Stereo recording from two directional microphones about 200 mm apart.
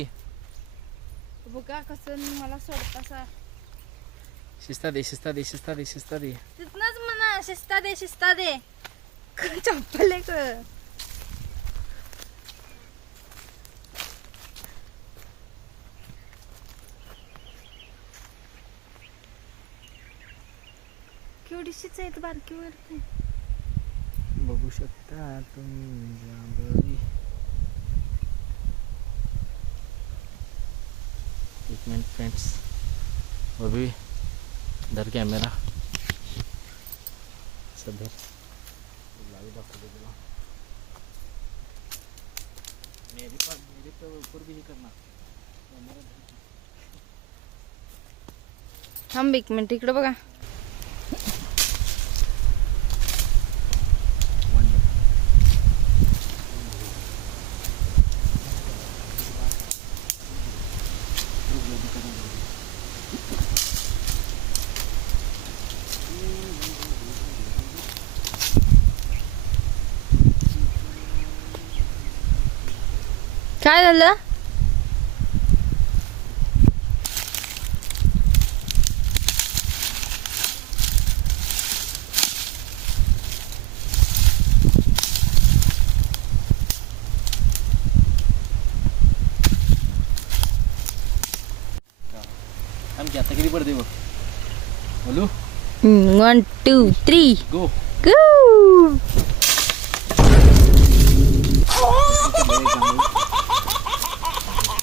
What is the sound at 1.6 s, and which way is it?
Speech, centre (ahead or behind).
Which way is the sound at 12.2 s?
10° left (ahead or behind).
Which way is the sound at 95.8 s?
Centre (ahead or behind).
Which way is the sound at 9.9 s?
30° right (ahead or behind).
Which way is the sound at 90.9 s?
10° left (ahead or behind).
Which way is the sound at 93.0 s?
Centre (ahead or behind).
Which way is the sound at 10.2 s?
50° right (ahead or behind).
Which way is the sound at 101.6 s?
Centre (ahead or behind).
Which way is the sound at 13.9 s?
Centre (ahead or behind).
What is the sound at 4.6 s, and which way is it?
Speech, centre (ahead or behind).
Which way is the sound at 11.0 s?
40° right (ahead or behind).